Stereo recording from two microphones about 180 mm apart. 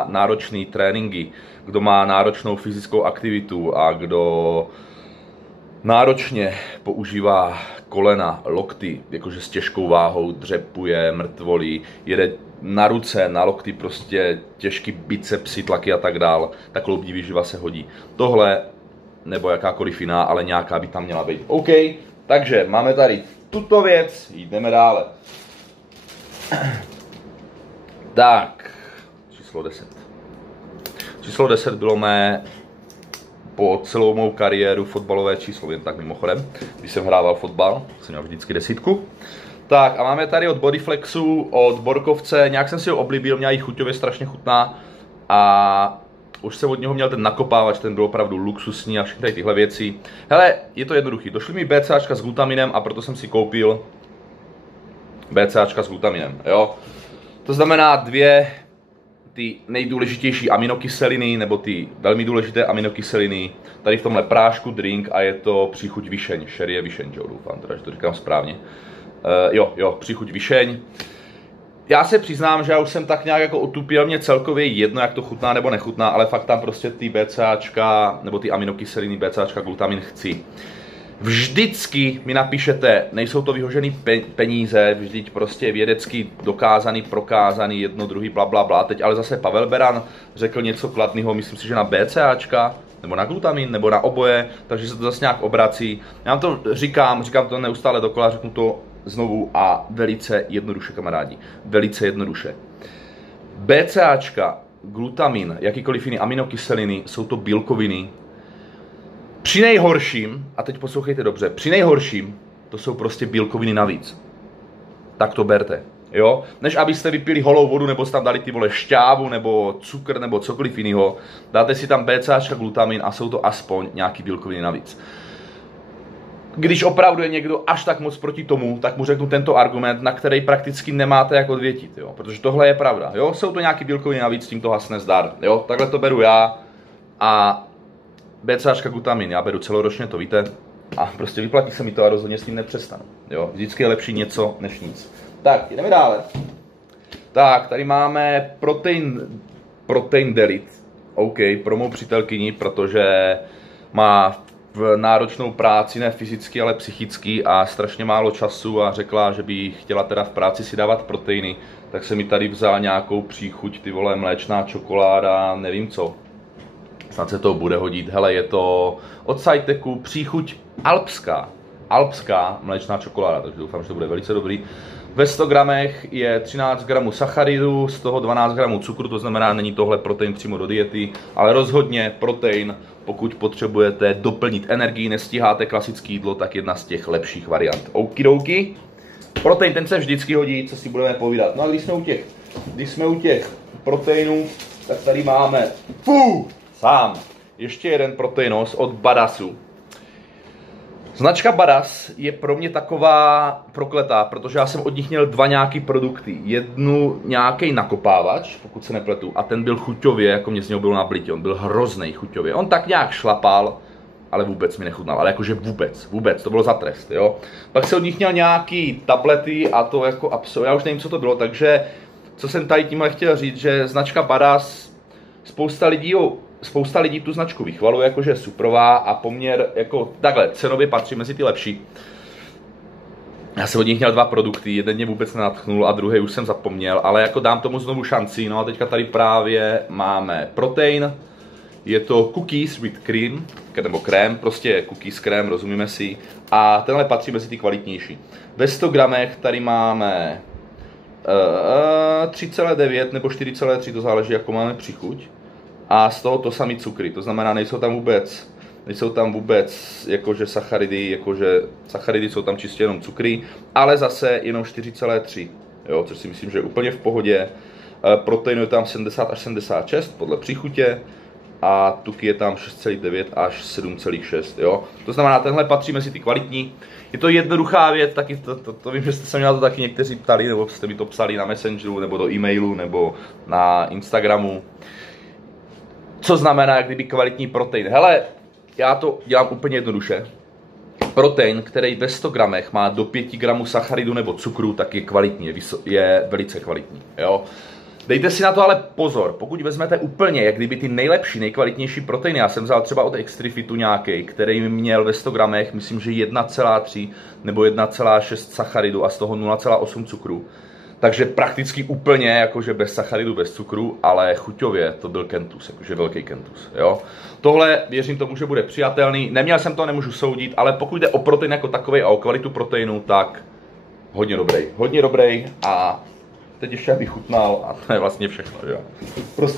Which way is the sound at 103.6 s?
5° right (ahead or behind).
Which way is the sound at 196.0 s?
15° right (ahead or behind).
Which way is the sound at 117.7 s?
Centre (ahead or behind).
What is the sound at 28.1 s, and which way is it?
Speech, 5° left (ahead or behind).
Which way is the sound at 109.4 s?
Centre (ahead or behind).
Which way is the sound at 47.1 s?
Centre (ahead or behind).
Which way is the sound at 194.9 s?
40° right (ahead or behind).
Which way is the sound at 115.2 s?
Centre (ahead or behind).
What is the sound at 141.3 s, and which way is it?
Speech, 10° left (ahead or behind).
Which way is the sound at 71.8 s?
Centre (ahead or behind).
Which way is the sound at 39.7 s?
Centre (ahead or behind).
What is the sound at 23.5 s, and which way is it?
Speech, 20° left (ahead or behind).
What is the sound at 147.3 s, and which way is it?
Speech, 5° right (ahead or behind).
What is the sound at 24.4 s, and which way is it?
Speech, 10° right (ahead or behind).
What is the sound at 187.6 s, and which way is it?
Speech, 5° left (ahead or behind).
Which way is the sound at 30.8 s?
Centre (ahead or behind).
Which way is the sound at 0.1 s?
Centre (ahead or behind).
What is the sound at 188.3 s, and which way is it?
Speech, 5° left (ahead or behind).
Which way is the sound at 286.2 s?
5° right (ahead or behind).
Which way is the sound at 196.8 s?
10° left (ahead or behind).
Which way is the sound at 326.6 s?
10° left (ahead or behind).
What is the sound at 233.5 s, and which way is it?
Speech, centre (ahead or behind).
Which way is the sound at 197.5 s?
5° right (ahead or behind).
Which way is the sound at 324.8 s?
10° left (ahead or behind).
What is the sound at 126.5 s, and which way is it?
A man's voice, centre (ahead or behind).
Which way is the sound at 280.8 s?
Centre (ahead or behind).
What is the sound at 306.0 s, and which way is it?
Speech, 5° right (ahead or behind).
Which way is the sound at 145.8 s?
25° right (ahead or behind).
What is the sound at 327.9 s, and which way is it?
Speech, centre (ahead or behind).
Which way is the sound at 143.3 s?
5° right (ahead or behind).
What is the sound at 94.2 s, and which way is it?
Speech, centre (ahead or behind).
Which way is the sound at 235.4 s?
5° left (ahead or behind).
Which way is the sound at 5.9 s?
Centre (ahead or behind).